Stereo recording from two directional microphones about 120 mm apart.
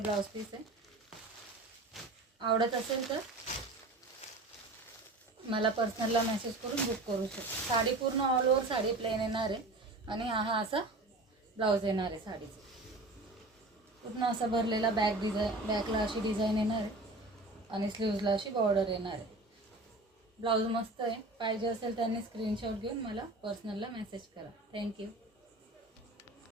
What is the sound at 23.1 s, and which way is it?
A woman's voice, 40° right (ahead or behind).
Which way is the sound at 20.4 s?
45° right (ahead or behind).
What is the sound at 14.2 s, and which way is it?
A woman's voice, 40° right (ahead or behind).